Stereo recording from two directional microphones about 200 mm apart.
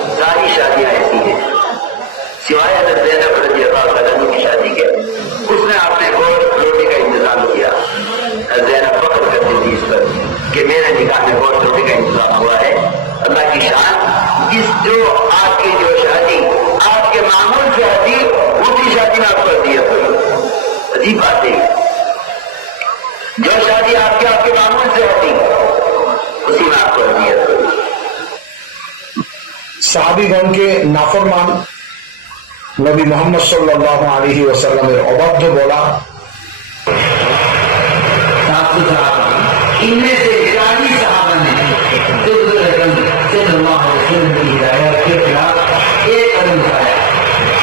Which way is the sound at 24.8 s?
45° right (ahead or behind).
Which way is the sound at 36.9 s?
45° right (ahead or behind).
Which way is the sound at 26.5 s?
45° right (ahead or behind).